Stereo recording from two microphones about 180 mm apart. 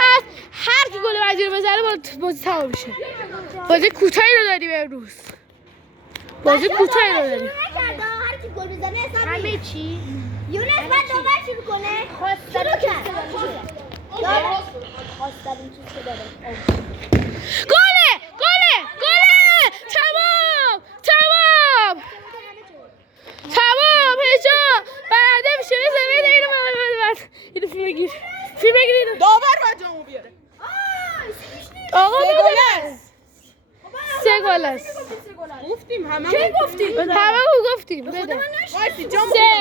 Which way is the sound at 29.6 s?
90° right.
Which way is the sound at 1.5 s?
15° right (ahead or behind).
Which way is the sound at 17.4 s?
10° right (ahead or behind).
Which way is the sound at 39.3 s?
20° right (ahead or behind).